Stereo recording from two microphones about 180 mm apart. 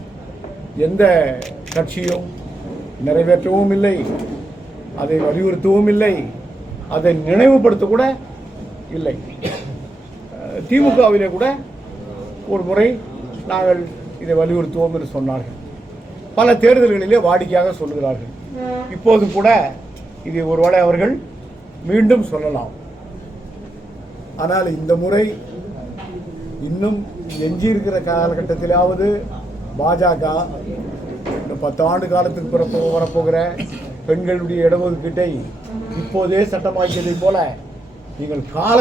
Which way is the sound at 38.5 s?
10° right (ahead or behind).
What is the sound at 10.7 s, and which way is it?
Speech, 10° left (ahead or behind).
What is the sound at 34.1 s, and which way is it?
A man's voice, 10° right (ahead or behind).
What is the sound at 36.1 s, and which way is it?
Speech, 20° right (ahead or behind).